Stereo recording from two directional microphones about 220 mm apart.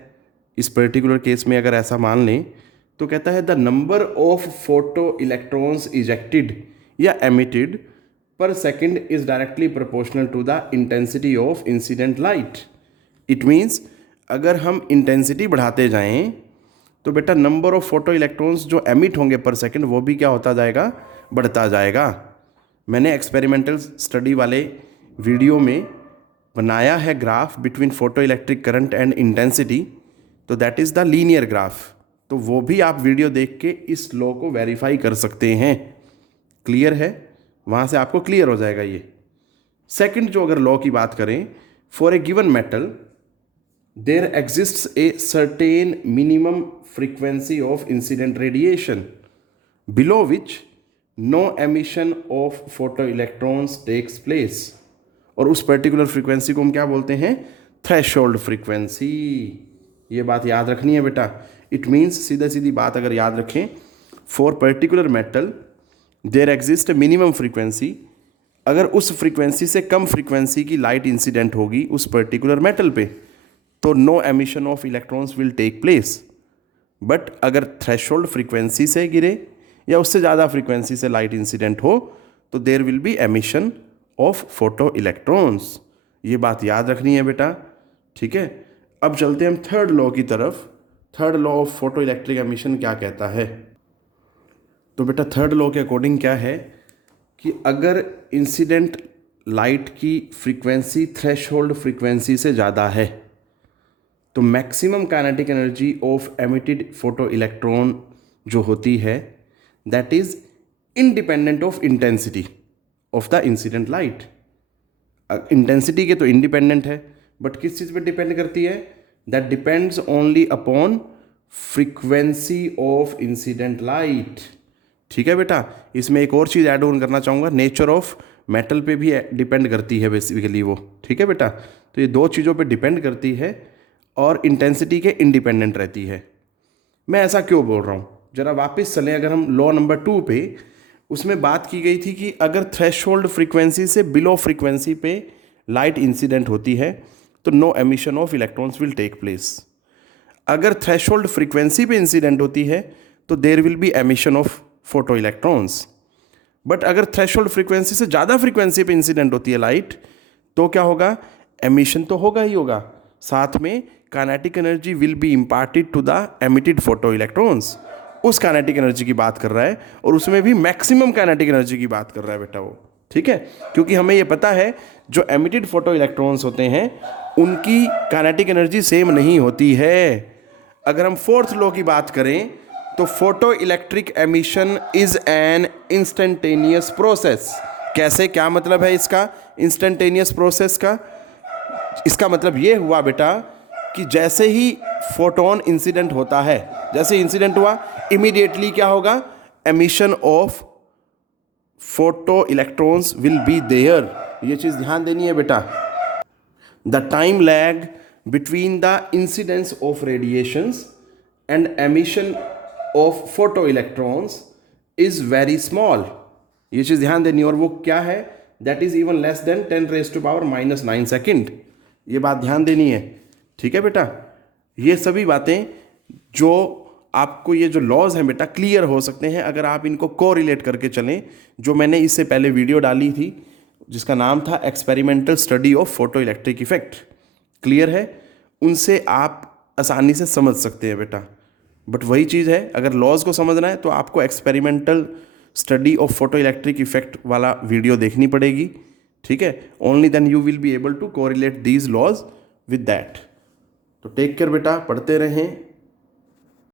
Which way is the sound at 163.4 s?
45° right (ahead or behind).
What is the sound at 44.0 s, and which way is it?
Speech, 45° right (ahead or behind).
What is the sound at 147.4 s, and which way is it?
A man's voice, 50° right (ahead or behind).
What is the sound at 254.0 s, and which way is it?
Speech, 20° right (ahead or behind).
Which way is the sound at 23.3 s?
50° right (ahead or behind).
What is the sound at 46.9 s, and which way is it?
Speech, 40° right (ahead or behind).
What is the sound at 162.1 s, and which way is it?
Speech, 25° right (ahead or behind).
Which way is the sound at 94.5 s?
20° right (ahead or behind).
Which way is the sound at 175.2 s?
30° right (ahead or behind).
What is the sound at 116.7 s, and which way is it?
Speech, 50° right (ahead or behind).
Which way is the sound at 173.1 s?
45° right (ahead or behind).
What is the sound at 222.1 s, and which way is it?
A man's voice, 20° right (ahead or behind).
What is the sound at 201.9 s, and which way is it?
Speech, 45° right (ahead or behind).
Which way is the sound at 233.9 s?
30° right (ahead or behind).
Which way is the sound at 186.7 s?
50° right (ahead or behind).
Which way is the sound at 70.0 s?
45° right (ahead or behind).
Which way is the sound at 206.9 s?
20° right (ahead or behind).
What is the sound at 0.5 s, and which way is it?
Speech, 50° right (ahead or behind).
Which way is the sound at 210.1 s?
35° right (ahead or behind).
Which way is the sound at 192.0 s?
45° right (ahead or behind).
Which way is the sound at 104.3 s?
45° right (ahead or behind).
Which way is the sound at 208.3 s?
45° right (ahead or behind).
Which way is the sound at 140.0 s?
50° right (ahead or behind).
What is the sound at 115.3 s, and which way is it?
Speech, 50° right (ahead or behind).